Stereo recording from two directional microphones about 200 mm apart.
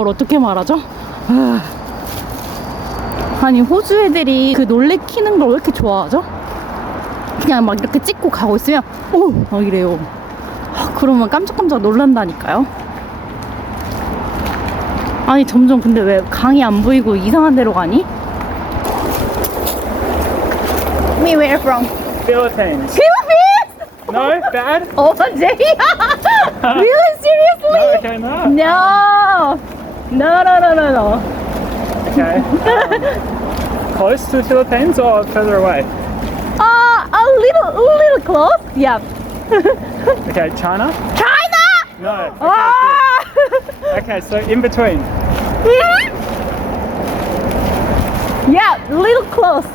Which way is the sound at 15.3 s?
Centre (ahead or behind).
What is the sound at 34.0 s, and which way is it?
Speech, 15° right (ahead or behind).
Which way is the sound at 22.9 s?
5° right (ahead or behind).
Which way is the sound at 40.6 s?
15° right (ahead or behind).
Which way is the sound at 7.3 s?
15° right (ahead or behind).